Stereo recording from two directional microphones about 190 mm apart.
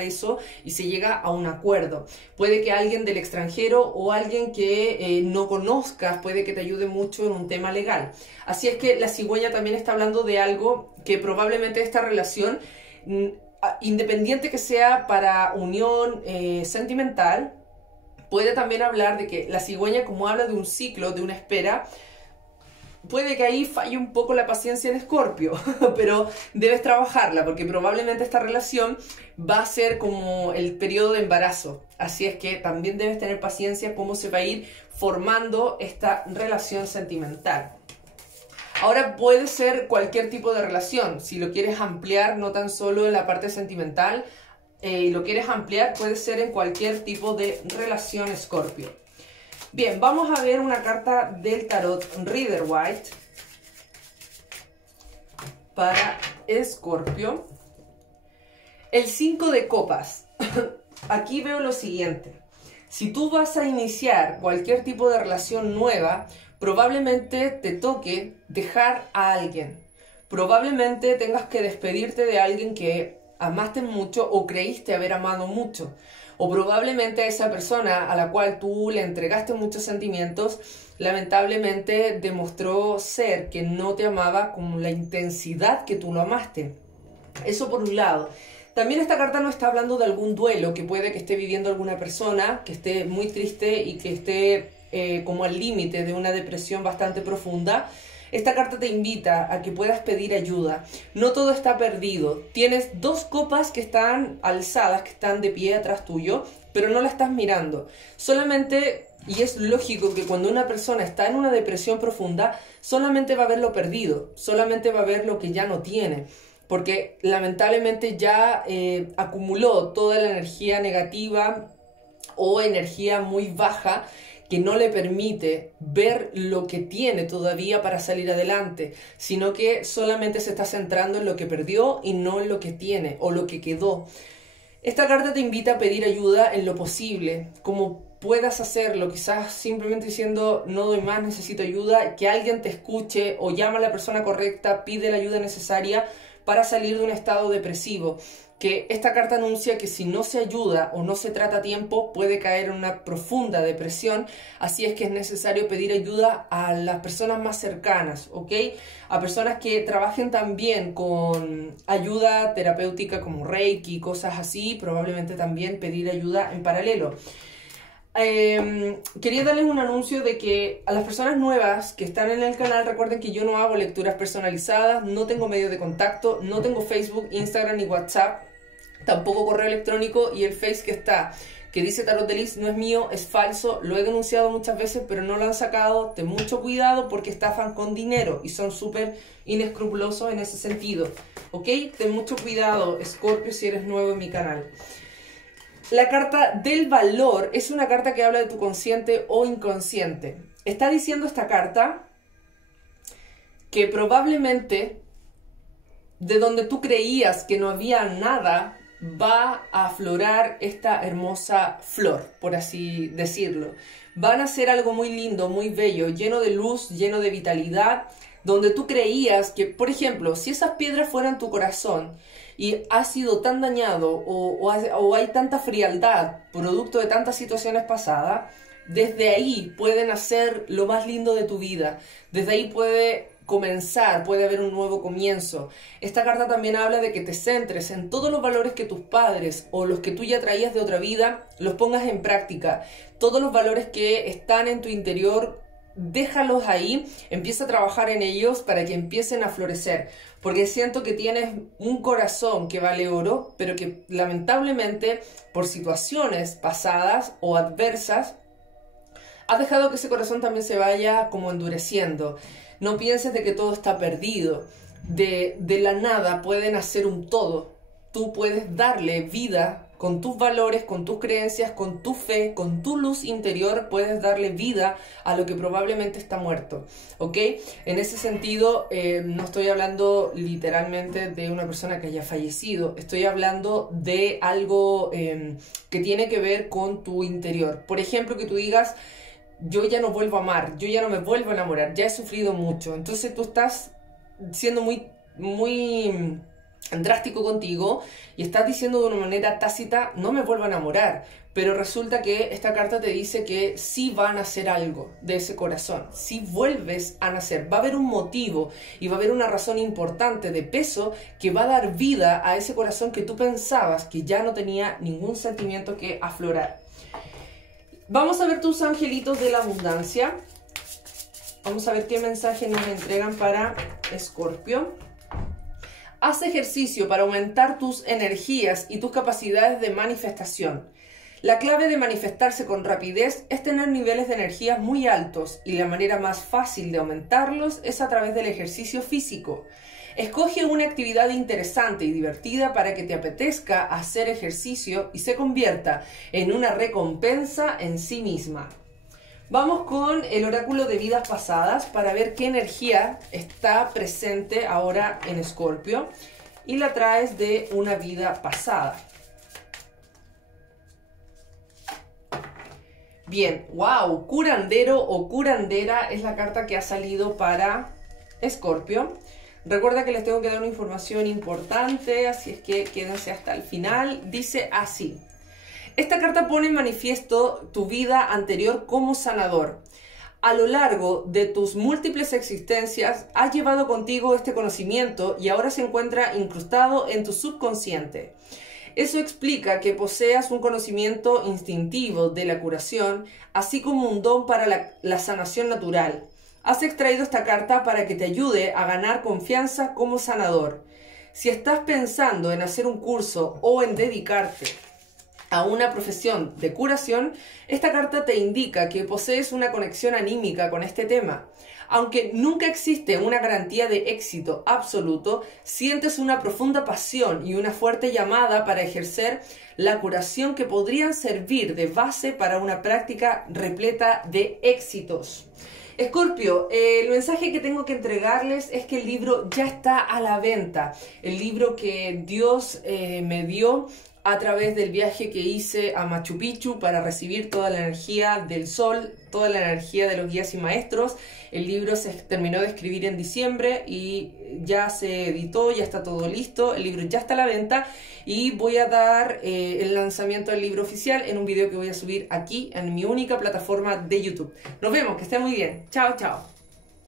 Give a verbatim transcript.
eso y se llega a un acuerdo. Puede que alguien del extranjero o alguien que eh, no conozcas, puede que te ayude mucho en un tema legal. Así es que la cigüeña también está hablando de algo que probablemente esta relación, independiente que sea para unión eh, sentimental, puede también hablar de que la cigüeña, como habla de un ciclo, de una espera, puede que ahí falle un poco la paciencia en Escorpio, pero debes trabajarla porque probablemente esta relación va a ser como el periodo de embarazo. Así es que también debes tener paciencia cómo se va a ir formando esta relación sentimental. Ahora puede ser cualquier tipo de relación. Si lo quieres ampliar, no tan solo en la parte sentimental, eh, lo quieres ampliar, puede ser en cualquier tipo de relación, Escorpio. Bien, vamos a ver una carta del tarot Rider-Waite para Escorpio. El cinco de copas. Aquí veo lo siguiente. Si tú vas a iniciar cualquier tipo de relación nueva, probablemente te toque dejar a alguien. Probablemente tengas que despedirte de alguien que amaste mucho o creíste haber amado mucho. O probablemente a esa persona a la cual tú le entregaste muchos sentimientos, lamentablemente demostró ser que no te amaba con la intensidad que tú lo amaste. Eso por un lado. También esta carta nos está hablando de algún duelo que puede que esté viviendo alguna persona, que esté muy triste y que esté eh, como al límite de una depresión bastante profunda. Esta carta te invita a que puedas pedir ayuda. No todo está perdido. Tienes dos copas que están alzadas, que están de pie atrás tuyo, pero no la estás mirando. Solamente, y es lógico que cuando una persona está en una depresión profunda, solamente va a ver lo perdido, solamente va a ver lo que ya no tiene. Porque lamentablemente ya eh, acumuló toda la energía negativa o energía muy baja que no le permite ver lo que tiene todavía para salir adelante, sino que solamente se está centrando en lo que perdió y no en lo que tiene o lo que quedó. Esta carta te invita a pedir ayuda en lo posible, como puedas hacerlo, quizás simplemente diciendo no doy más, necesito ayuda, que alguien te escuche o llama a la persona correcta, pide la ayuda necesaria para salir de un estado depresivo. Que esta carta anuncia que si no se ayuda o no se trata a tiempo puede caer en una profunda depresión, así es que es necesario pedir ayuda a las personas más cercanas, ¿ok? A personas que trabajen también con ayuda terapéutica como Reiki, cosas así, probablemente también pedir ayuda en paralelo. Eh, quería darles un anuncio de que a las personas nuevas que están en el canal, recuerden que yo no hago lecturas personalizadas, no tengo medios de contacto, no tengo Facebook, Instagram ni WhatsApp, tampoco correo electrónico, y el Face que está, que dice Tarot de Liz, no es mío, es falso, lo he denunciado muchas veces pero no lo han sacado. Ten mucho cuidado porque estafan con dinero y son súper inescrupulosos en ese sentido, ¿ok? Ten mucho cuidado, Escorpio, si eres nuevo en mi canal. La carta del valor es una carta que habla de tu consciente o inconsciente. Está diciendo esta carta que probablemente de donde tú creías que no había nada, va a aflorar esta hermosa flor, por así decirlo. Van a ser algo muy lindo, muy bello, lleno de luz, lleno de vitalidad, donde tú creías que, por ejemplo, si esas piedras fueran tu corazón y has sido tan dañado o, o, o hay tanta frialdad producto de tantas situaciones pasadas, desde ahí pueden hacer lo más lindo de tu vida. Desde ahí puede comenzar, puede haber un nuevo comienzo. Esta carta también habla de que te centres en todos los valores que tus padres o los que tú ya traías de otra vida, los pongas en práctica. Todos los valores que están en tu interior déjalos ahí, empieza a trabajar en ellos para que empiecen a florecer, porque siento que tienes un corazón que vale oro, pero que lamentablemente por situaciones pasadas o adversas has dejado que ese corazón también se vaya como endureciendo. No pienses de que todo está perdido, de, de la nada pueden hacer un todo. Tú puedes darle vida con tus valores, con tus creencias, con tu fe, con tu luz interior, puedes darle vida a lo que probablemente está muerto, ¿ok? En ese sentido, eh, no estoy hablando literalmente de una persona que haya fallecido, estoy hablando de algo eh, que tiene que ver con tu interior. Por ejemplo, que tú digas, yo ya no vuelvo a amar, yo ya no me vuelvo a enamorar, ya he sufrido mucho. Entonces tú estás siendo muy, muy drástico contigo y estás diciendo de una manera tácita, no me vuelvo a enamorar, pero resulta que esta carta te dice que sí van a hacer algo de ese corazón, sí vuelves a nacer, va a haber un motivo y va a haber una razón importante de peso que va a dar vida a ese corazón que tú pensabas que ya no tenía ningún sentimiento que aflorar. Vamos a ver tus angelitos de la abundancia, vamos a ver qué mensaje nos entregan para Escorpio. Haz ejercicio para aumentar tus energías y tus capacidades de manifestación. La clave de manifestarse con rapidez es tener niveles de energías muy altos y la manera más fácil de aumentarlos es a través del ejercicio físico. Escoge una actividad interesante y divertida para que te apetezca hacer ejercicio y se convierta en una recompensa en sí misma. Vamos con el oráculo de vidas pasadas para ver qué energía está presente ahora en Escorpio y la traes de una vida pasada. Bien, wow, curandero o curandera es la carta que ha salido para Escorpio. Recuerda que les tengo que dar una información importante, así es que quédense hasta el final. Dice así. Esta carta pone en manifiesto tu vida anterior como sanador. A lo largo de tus múltiples existencias, has llevado contigo este conocimiento y ahora se encuentra incrustado en tu subconsciente. Eso explica que poseas un conocimiento instintivo de la curación, así como un don para la, la sanación natural. Has extraído esta carta para que te ayude a ganar confianza como sanador. Si estás pensando en hacer un curso o en dedicarte a una profesión de curación, esta carta te indica que posees una conexión anímica con este tema. Aunque nunca existe una garantía de éxito absoluto, sientes una profunda pasión y una fuerte llamada para ejercer la curación que podrían servir de base para una práctica repleta de éxitos. Escorpio, eh, el mensaje que tengo que entregarles es que el libro ya está a la venta. El libro que Dios eh, me dio a través del viaje que hice a Machu Picchu para recibir toda la energía del sol, toda la energía de los guías y maestros. El libro se terminó de escribir en diciembre y ya se editó, ya está todo listo, el libro ya está a la venta y voy a dar eh, el lanzamiento del libro oficial en un video que voy a subir aquí en mi única plataforma de YouTube. Nos vemos, que estén muy bien. Chao, chao.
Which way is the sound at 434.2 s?
35° right (ahead or behind).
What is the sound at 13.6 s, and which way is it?
Speech, 35° right (ahead or behind).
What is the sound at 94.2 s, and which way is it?
Speech, 30° right (ahead or behind).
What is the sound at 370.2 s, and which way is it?
Speech, 35° right (ahead or behind).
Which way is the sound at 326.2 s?
35° right (ahead or behind).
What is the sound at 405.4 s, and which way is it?
Speech, 35° right (ahead or behind).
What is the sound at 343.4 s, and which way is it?
Speech, 35° right (ahead or behind).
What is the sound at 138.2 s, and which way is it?
Speech, 30° right (ahead or behind).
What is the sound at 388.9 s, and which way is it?
Speech, 35° right (ahead or behind).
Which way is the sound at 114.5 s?
30° right (ahead or behind).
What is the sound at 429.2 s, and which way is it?
Speech, 40° right (ahead or behind).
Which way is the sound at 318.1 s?
30° right (ahead or behind).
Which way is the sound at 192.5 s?
30° right (ahead or behind).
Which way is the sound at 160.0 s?
35° right (ahead or behind).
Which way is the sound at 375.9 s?
40° right (ahead or behind).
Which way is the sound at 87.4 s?
35° right (ahead or behind).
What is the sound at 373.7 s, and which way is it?
Speech, 40° right (ahead or behind).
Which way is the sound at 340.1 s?
35° right (ahead or behind).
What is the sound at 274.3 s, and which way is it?
Speech, 30° right (ahead or behind).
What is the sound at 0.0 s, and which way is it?
Speech, 35° right (ahead or behind).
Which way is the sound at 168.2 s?
35° right (ahead or behind).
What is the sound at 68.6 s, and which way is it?
Speech, 35° right (ahead or behind).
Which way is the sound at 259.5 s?
30° right (ahead or behind).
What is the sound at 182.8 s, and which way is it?
Speech, 35° right (ahead or behind).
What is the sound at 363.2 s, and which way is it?
Speech, 35° right (ahead or behind).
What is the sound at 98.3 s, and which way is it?
Speech, 35° right (ahead or behind).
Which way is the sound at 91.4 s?
35° right (ahead or behind).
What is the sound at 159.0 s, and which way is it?
Speech, 30° right (ahead or behind).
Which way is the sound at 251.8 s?
30° right (ahead or behind).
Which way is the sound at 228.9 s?
35° right (ahead or behind).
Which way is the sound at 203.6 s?
30° right (ahead or behind).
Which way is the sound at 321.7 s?
30° right (ahead or behind).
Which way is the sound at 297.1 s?
30° right (ahead or behind).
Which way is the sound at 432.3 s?
35° right (ahead or behind).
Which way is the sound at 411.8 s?
35° right (ahead or behind).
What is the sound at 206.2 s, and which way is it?
Speech, 30° right (ahead or behind).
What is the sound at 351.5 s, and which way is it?
Speech, 35° right (ahead or behind).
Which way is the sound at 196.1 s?
35° right (ahead or behind).